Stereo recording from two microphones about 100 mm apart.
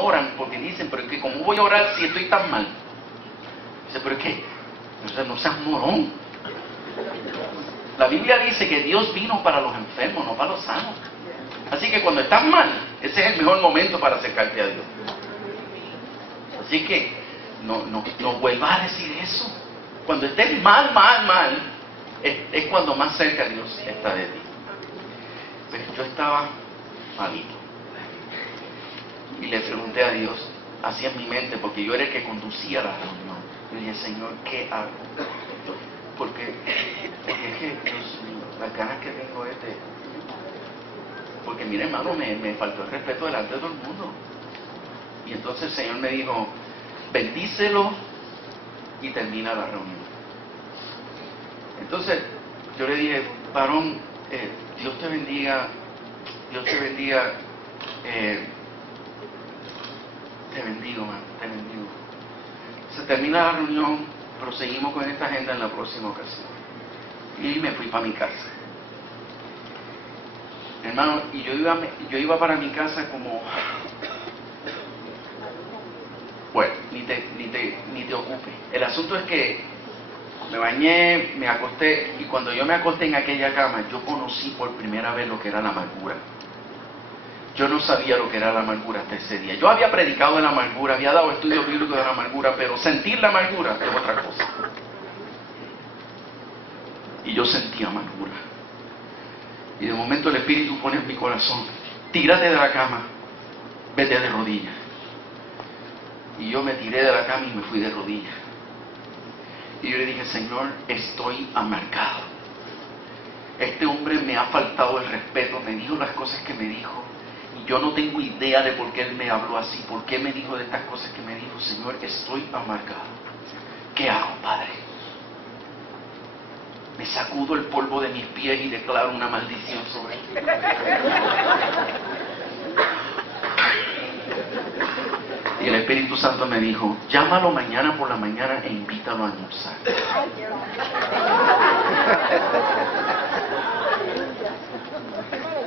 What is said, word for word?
oran porque dicen, pero es que ¿cómo voy a orar si estoy tan mal? Dice, pero es que, o sea, no seas morón. La Biblia dice que Dios vino para los enfermos, no para los sanos. Así que cuando estás mal, ese es el mejor momento para acercarte a Dios. Así que no, no, no vuelvas a decir eso. Cuando estés mal, mal, mal, es, es cuando más cerca Dios está de ti. Pues yo estaba malito. Y le pregunté a Dios, así en mi mente, porque yo era el que conducía la reunión. Le dije, Señor, ¿qué hago? Porque, porque es que, Dios mío, las ganas que tengo es de... Porque mire, hermano, me, me faltó el respeto delante de todo el mundo. Y entonces el Señor me dijo, bendícelo y termina la reunión. Entonces yo le dije, varón, eh, Dios te bendiga, Dios te bendiga, eh, te bendigo, man, te bendigo. Se termina la reunión, proseguimos con esta agenda en la próxima ocasión. Y me fui para mi casa. Hermano, y yo iba, yo iba para mi casa como... Bueno, ni te, ni te, ni te ocupes. El asunto es que me bañé, me acosté, y cuando yo me acosté en aquella cama, yo conocí por primera vez lo que era la amargura. Yo no sabía lo que era la amargura hasta ese día. Yo había predicado de la amargura, había dado estudios bíblicos de la amargura, pero sentir la amargura es otra cosa. Y yo sentía amargura. Y de momento el Espíritu pone en mi corazón, tírate de la cama, vete de rodillas. Y yo me tiré de la cama y me fui de rodillas. Y yo le dije, Señor, estoy amargado. Este hombre me ha faltado el respeto, me dijo las cosas que me dijo. Y yo no tengo idea de por qué él me habló así, por qué me dijo de estas cosas que me dijo. Señor, estoy amargado. ¿Qué hago, Padre? Me sacudo el polvo de mis pies y declaro una maldición sobre él. Y el Espíritu Santo me dijo, llámalo mañana por la mañana e invítalo a almorzar.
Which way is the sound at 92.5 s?
Centre (ahead or behind).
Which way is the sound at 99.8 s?
Centre (ahead or behind).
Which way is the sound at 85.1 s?
Centre (ahead or behind).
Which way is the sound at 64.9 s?
Centre (ahead or behind).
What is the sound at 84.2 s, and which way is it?
A man's voice, 20° right (ahead or behind).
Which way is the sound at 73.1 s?
15° right (ahead or behind).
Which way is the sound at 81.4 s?
Centre (ahead or behind).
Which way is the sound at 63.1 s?
Centre (ahead or behind).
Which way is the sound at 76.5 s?
Centre (ahead or behind).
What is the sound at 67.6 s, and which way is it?
A man's voice, centre (ahead or behind).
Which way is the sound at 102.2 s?
15° right (ahead or behind).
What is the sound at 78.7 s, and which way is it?
A man's voice, centre (ahead or behind).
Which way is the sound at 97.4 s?
15° right (ahead or behind).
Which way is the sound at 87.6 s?
Centre (ahead or behind).